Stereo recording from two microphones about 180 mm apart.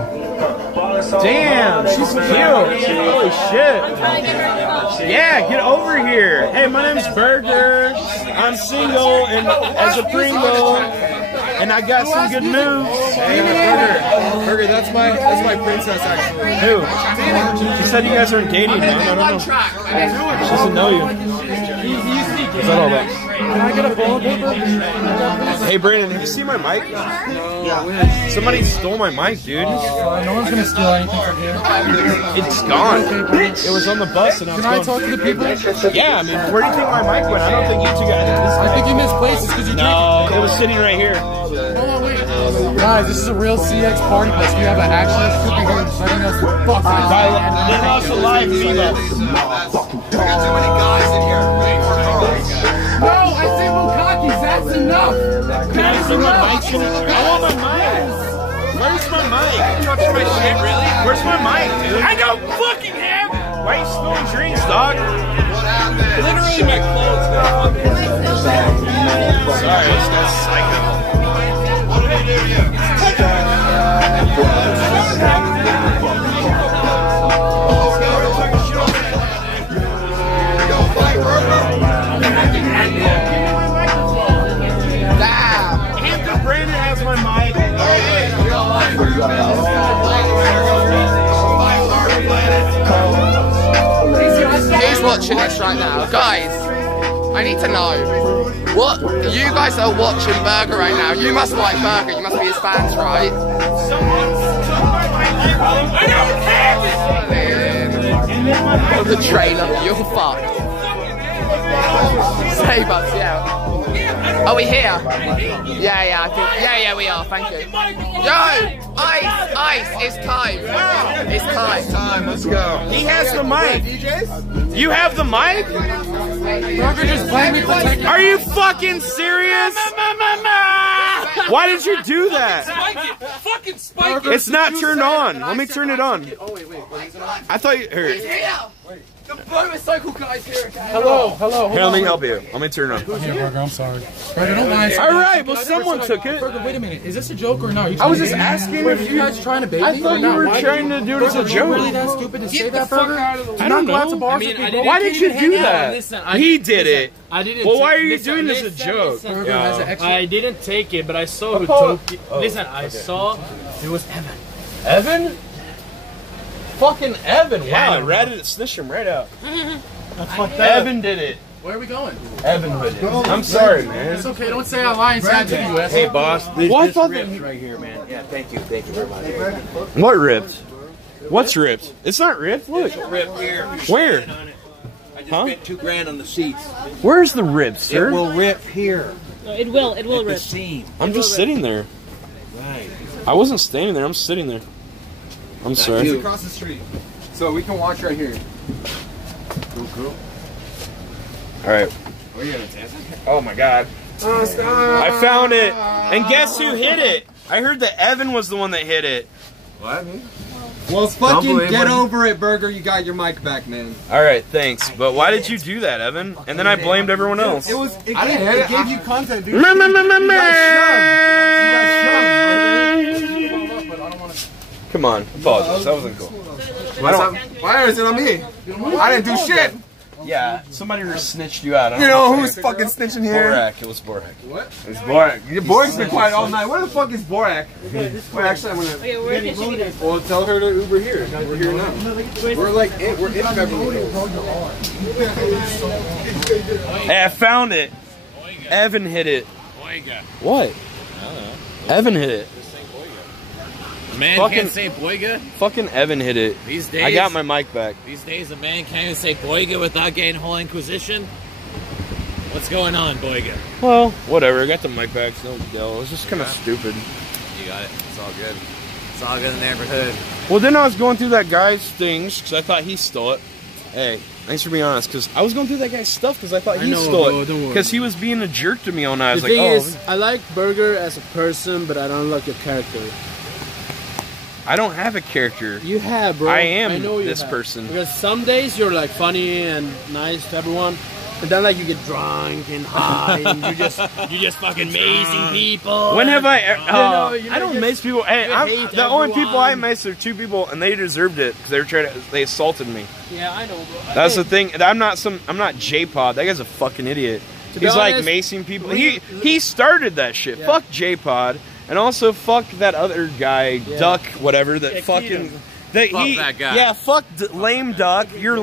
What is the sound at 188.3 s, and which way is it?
Speech, 40° left (ahead or behind).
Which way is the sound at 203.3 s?
55° right (ahead or behind).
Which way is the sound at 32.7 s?
5° left (ahead or behind).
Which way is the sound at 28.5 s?
10° right (ahead or behind).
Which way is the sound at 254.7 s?
50° right (ahead or behind).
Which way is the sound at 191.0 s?
55° right (ahead or behind).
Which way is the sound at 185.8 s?
35° left (ahead or behind).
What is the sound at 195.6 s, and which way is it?
Speech, 30° right (ahead or behind).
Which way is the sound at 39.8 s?
35° left (ahead or behind).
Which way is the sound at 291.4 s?
15° right (ahead or behind).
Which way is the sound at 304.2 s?
Centre (ahead or behind).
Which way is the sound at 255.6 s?
10° left (ahead or behind).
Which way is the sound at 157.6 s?
65° right (ahead or behind).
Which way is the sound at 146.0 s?
15° right (ahead or behind).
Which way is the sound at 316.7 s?
35° left (ahead or behind).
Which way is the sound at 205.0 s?
15° right (ahead or behind).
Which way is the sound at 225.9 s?
10° right (ahead or behind).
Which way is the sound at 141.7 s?
25° right (ahead or behind).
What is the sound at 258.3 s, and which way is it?
Speech, 45° right (ahead or behind).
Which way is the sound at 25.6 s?
25° right (ahead or behind).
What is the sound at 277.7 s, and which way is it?
Speech, 5° right (ahead or behind).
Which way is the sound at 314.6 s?
55° left (ahead or behind).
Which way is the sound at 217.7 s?
35° right (ahead or behind).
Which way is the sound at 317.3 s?
15° left (ahead or behind).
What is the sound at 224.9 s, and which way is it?
Speech, 15° left (ahead or behind).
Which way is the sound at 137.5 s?
55° right (ahead or behind).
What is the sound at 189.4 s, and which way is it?
Speech, 35° right (ahead or behind).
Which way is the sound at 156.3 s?
55° right (ahead or behind).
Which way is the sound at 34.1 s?
40° left (ahead or behind).